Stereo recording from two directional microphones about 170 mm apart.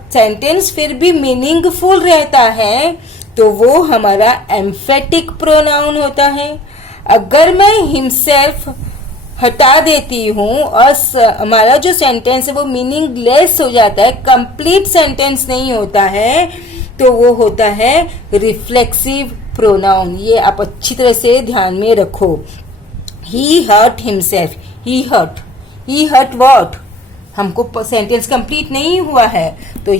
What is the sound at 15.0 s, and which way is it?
A woman's voice, 30° left (ahead or behind).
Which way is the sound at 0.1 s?
35° left (ahead or behind).